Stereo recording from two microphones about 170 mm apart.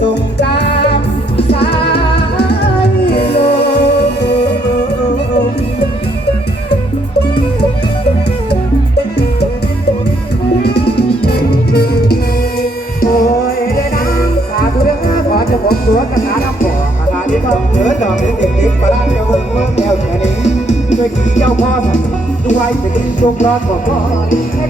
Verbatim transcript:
ตรงตามสายลมโอ้ยได้น้ำสาธุเด้อขอจะบอกตัวกันนะน้ำบ่อขณะที่เขาเดินดอกเด็กเด็กปลาเจ้าเบิ้งเบิ้งแถวแถวนี้ด้วยขี่เจ้าพ่อสั่งด้วยเป็นลูกรอดของพ่อ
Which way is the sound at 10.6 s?
75° left (ahead or behind).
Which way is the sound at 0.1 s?
85° left.